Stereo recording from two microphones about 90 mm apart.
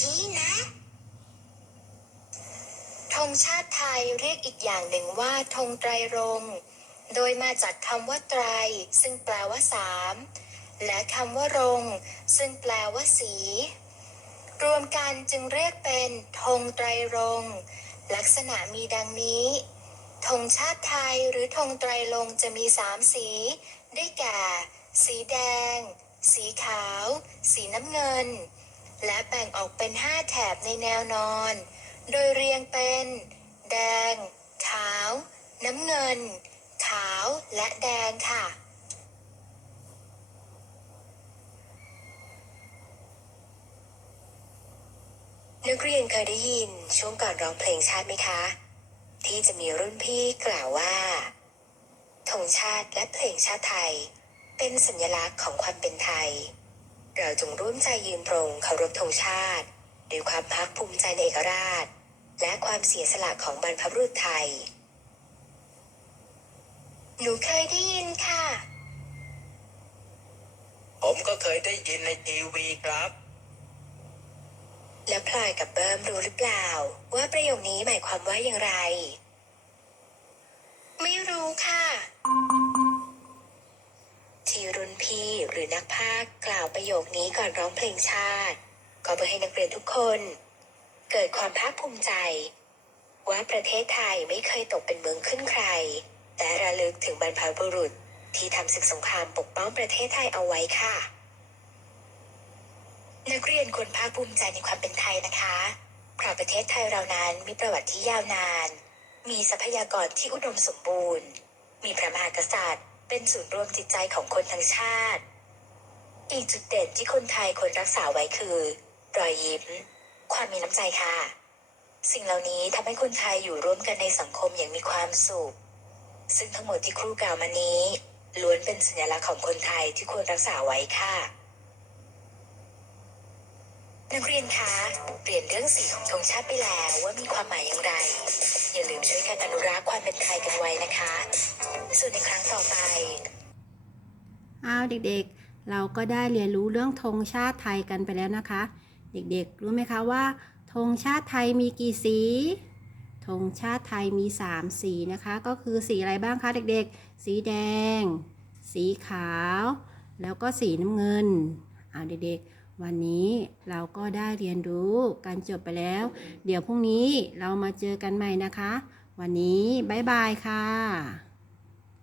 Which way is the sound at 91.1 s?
25° left (ahead or behind).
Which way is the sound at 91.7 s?
10° right (ahead or behind).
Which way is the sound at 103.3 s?
30° left (ahead or behind).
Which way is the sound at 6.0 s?
5° right (ahead or behind).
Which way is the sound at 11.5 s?
Centre (ahead or behind).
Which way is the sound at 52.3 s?
Centre (ahead or behind).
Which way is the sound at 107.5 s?
30° left (ahead or behind).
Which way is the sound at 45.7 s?
Centre (ahead or behind).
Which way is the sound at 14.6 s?
Centre (ahead or behind).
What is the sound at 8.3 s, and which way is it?
A woman's voice, 35° left (ahead or behind).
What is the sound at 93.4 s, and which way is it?
A woman's voice, 25° left (ahead or behind).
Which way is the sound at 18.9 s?
35° left (ahead or behind).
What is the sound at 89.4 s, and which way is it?
A woman's voice, 5° right (ahead or behind).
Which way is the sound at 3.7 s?
30° left (ahead or behind).